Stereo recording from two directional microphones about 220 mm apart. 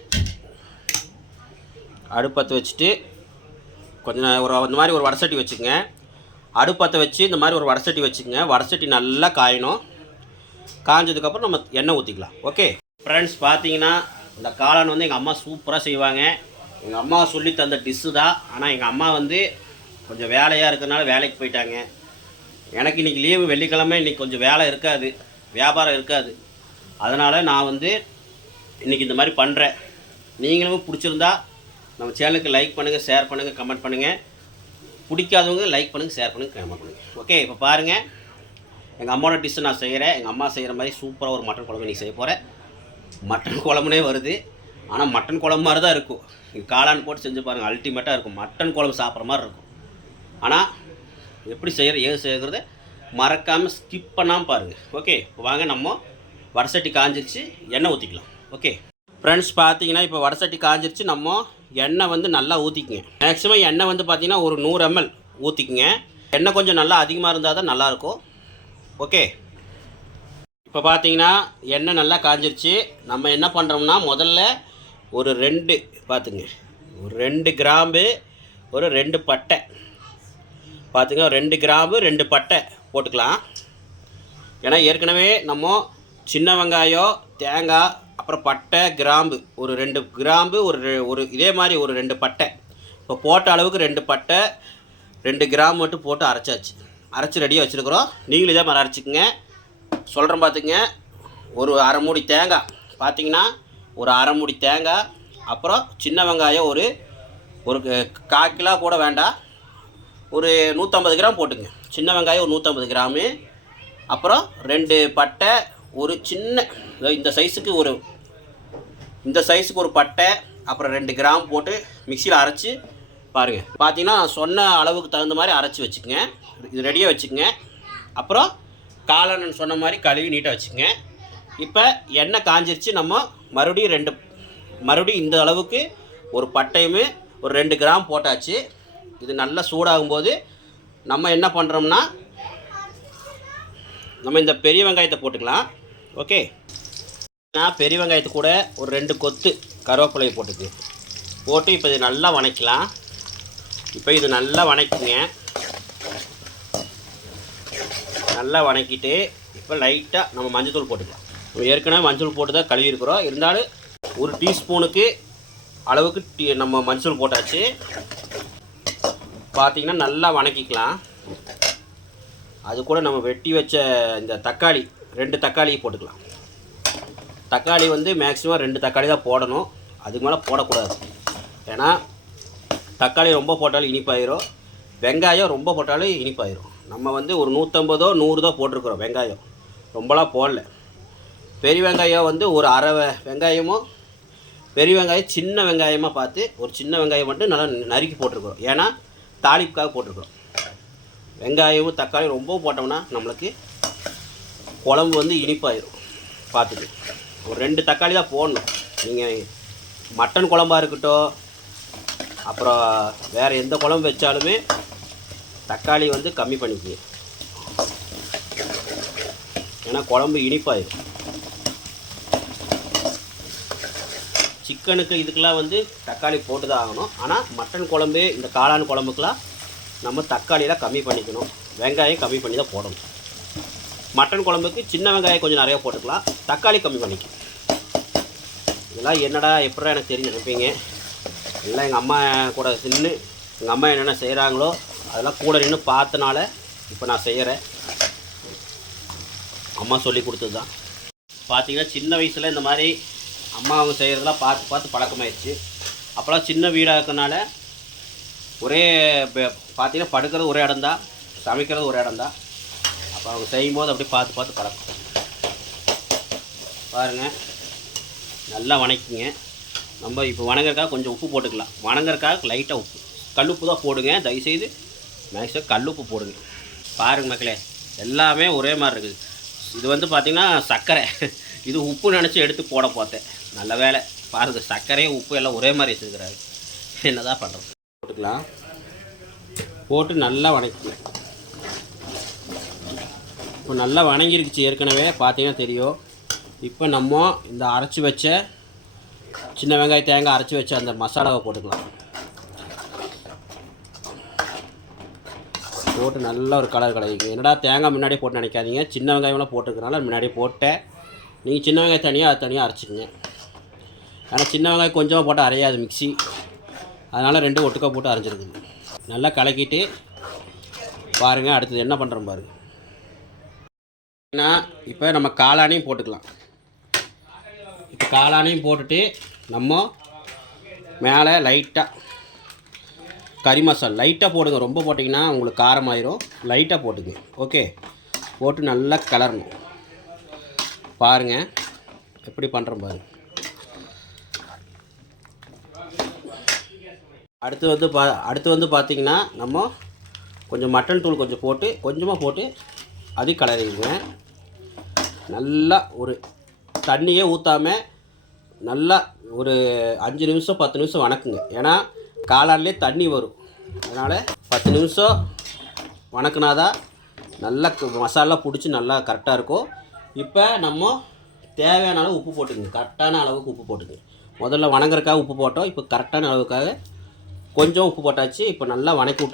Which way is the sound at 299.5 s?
20° left (ahead or behind).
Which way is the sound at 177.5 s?
20° left (ahead or behind).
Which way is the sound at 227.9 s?
15° left (ahead or behind).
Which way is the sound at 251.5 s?
5° left (ahead or behind).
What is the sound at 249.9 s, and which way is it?
Frying, 10° left (ahead or behind).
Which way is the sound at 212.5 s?
10° left (ahead or behind).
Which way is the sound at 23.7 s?
5° left (ahead or behind).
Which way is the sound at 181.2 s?
10° left (ahead or behind).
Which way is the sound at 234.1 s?
10° left (ahead or behind).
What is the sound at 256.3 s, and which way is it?
Frying, 5° left (ahead or behind).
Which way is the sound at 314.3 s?
25° left (ahead or behind).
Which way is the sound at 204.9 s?
10° left (ahead or behind).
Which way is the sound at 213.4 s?
10° left (ahead or behind).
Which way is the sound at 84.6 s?
15° left (ahead or behind).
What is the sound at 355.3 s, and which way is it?
Speech, 15° left (ahead or behind).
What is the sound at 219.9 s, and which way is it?
Speech, 10° left (ahead or behind).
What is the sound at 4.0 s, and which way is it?
Speech, 10° left (ahead or behind).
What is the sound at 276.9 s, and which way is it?
Speech, centre (ahead or behind).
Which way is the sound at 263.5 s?
5° left (ahead or behind).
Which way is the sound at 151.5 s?
15° left (ahead or behind).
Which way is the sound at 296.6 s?
30° left (ahead or behind).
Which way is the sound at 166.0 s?
10° left (ahead or behind).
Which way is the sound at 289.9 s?
25° left (ahead or behind).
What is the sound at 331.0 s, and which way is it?
Speech, 10° left (ahead or behind).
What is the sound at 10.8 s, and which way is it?
Speech, 10° left (ahead or behind).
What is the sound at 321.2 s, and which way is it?
Speech, 20° left (ahead or behind).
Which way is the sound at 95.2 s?
10° left (ahead or behind).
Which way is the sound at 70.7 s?
10° left (ahead or behind).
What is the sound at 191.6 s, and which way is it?
A man's voice, 15° left (ahead or behind).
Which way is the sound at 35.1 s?
5° left (ahead or behind).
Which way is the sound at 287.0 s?
5° left (ahead or behind).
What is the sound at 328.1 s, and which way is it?
Speech, 40° left (ahead or behind).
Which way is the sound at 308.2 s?
20° left (ahead or behind).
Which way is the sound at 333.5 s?
20° left (ahead or behind).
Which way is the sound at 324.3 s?
20° left (ahead or behind).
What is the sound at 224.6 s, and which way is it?
Speech, 15° left (ahead or behind).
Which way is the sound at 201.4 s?
15° left (ahead or behind).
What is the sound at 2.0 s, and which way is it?
Speech, 10° left (ahead or behind).